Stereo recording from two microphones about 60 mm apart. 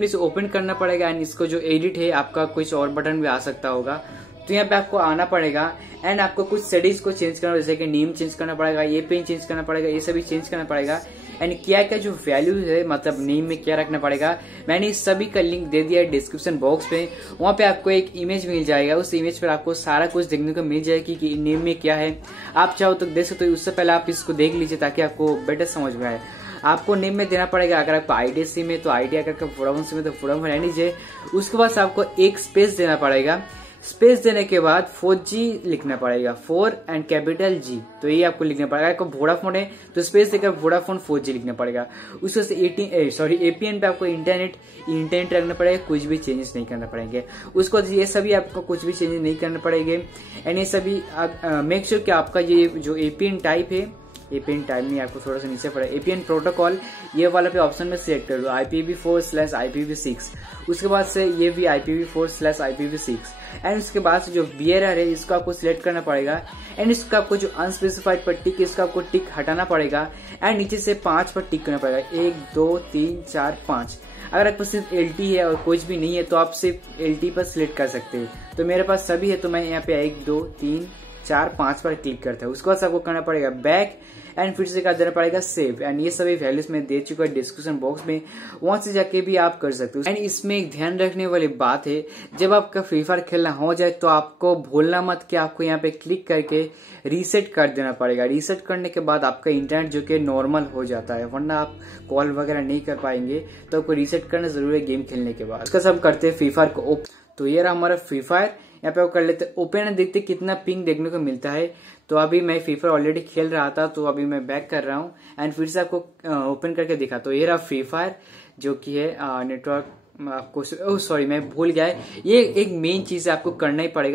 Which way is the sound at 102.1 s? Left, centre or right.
Right.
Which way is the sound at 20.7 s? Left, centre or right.
Right.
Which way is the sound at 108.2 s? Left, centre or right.
Right.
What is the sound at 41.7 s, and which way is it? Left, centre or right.
Speech, right.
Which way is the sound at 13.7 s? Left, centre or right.
Right.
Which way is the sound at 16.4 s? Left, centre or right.
Centre.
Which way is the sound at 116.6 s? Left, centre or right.
Right.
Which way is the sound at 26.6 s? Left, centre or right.
Right.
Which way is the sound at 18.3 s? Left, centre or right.
Right.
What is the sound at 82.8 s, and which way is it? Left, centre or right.
Speech, right.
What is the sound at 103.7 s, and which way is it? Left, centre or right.
Speech, right.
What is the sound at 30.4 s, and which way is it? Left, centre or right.
Speech, right.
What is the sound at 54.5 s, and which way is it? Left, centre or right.
Speech, right.